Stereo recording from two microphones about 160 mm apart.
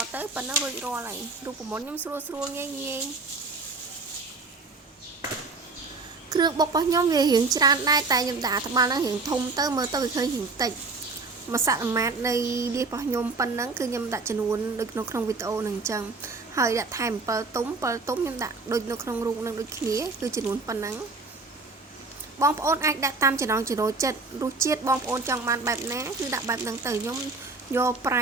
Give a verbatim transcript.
tới phần nó rồi rồi lạiรูปมนต์ខ្ញុំស្រួលស្រួលងាយងាយគ្រឿងបុករបស់ខ្ញុំវារៀងច្រើនដែរតែខ្ញុំដាក់ត្បាល់ហ្នឹងរៀងធំទៅមើលទៅវាឃើញរៀងតិចម្សាក់ម៉ាតនៃលៀសរបស់ខ្ញុំប៉ុណ្ណឹងគឺខ្ញុំដាក់ចំនួនដូចនៅក្នុងវីដេអូហ្នឹងអញ្ចឹងហើយដាក់ថែមអំពិលទុំអំពិលទុំខ្ញុំដាក់ដូចនៅក្នុងរូបនឹងដូចគ្នាគឺចំនួនប៉ុណ្ណឹងបងប្អូនអាចដាក់តាមចំណង់ចំណូលចិត្តរសជាតិបងប្អូនចង់បានបែបណាគឺដាក់បែបហ្នឹងទៅខ្ញុំយកប្រៃ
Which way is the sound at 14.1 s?
15° right (ahead or behind).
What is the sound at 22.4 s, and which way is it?
Speech, 15° right (ahead or behind).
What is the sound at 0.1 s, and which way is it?
Stir, 10° right (ahead or behind).